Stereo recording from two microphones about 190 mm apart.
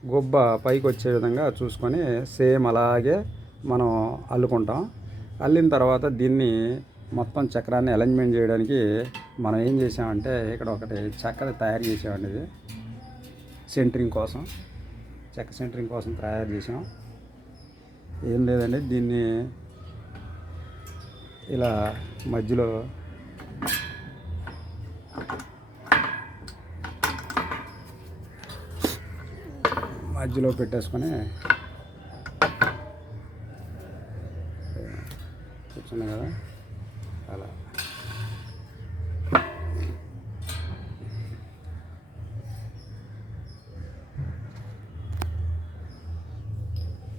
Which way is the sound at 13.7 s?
5° right (ahead or behind).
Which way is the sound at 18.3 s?
20° right (ahead or behind).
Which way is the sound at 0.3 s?
15° right (ahead or behind).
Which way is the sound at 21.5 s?
10° right (ahead or behind).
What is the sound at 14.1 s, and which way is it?
Speech, 25° right (ahead or behind).